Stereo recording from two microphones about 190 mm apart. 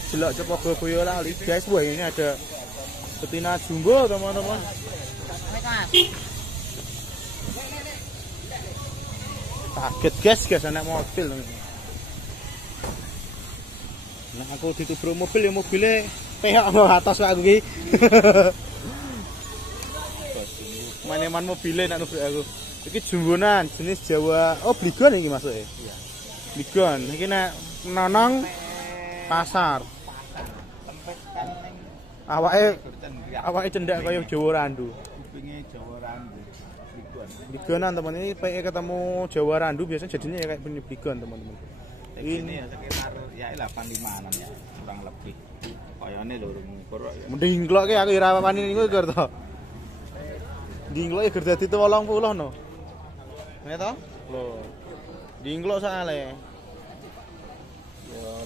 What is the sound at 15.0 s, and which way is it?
Speech, 45° left (ahead or behind).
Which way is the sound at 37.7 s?
15° left (ahead or behind).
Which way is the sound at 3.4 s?
10° left (ahead or behind).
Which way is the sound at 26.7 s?
10° left (ahead or behind).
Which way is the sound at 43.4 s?
45° right (ahead or behind).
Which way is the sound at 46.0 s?
45° right (ahead or behind).